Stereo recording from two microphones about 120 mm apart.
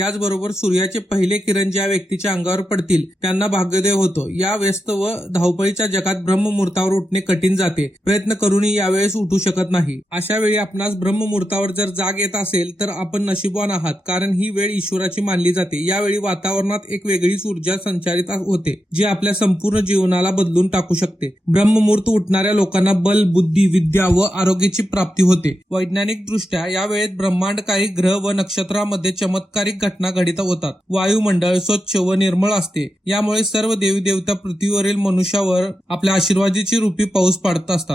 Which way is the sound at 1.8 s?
5° right (ahead or behind).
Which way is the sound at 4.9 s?
5° right (ahead or behind).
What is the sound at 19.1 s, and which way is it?
A man's voice, 5° right (ahead or behind).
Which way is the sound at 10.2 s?
10° right (ahead or behind).